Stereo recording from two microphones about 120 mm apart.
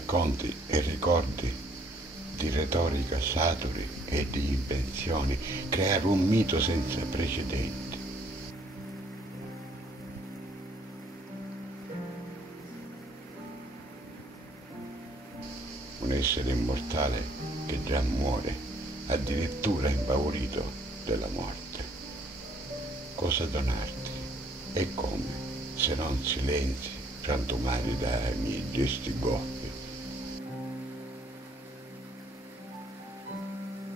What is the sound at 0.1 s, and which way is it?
Speech, 25° right (ahead or behind).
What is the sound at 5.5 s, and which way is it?
Speech, 25° right (ahead or behind).